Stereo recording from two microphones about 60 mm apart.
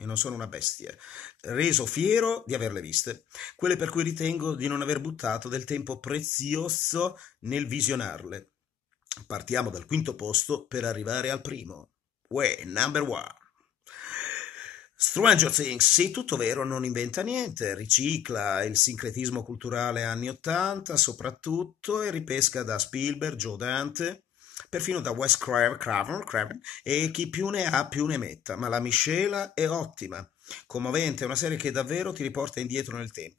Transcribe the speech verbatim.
io non sono una bestia, reso fiero di averle viste, quelle per cui ritengo di non aver buttato del tempo prezioso nel visionarle. Partiamo dal quinto posto per arrivare al primo. Uè, number one. Stranger Things, sì, tutto vero, non inventa niente, ricicla il sincretismo culturale anni ottanta soprattutto e ripesca da Spielberg, Joe Dante, perfino da Wes Craven, Craven, e chi più ne ha più ne metta, ma la miscela è ottima, commovente, è una serie che davvero ti riporta indietro nel tempo.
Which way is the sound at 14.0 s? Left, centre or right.
Right.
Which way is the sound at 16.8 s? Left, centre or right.
Centre.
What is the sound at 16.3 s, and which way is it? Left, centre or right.
Speech, centre.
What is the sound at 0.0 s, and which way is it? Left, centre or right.
Speech, centre.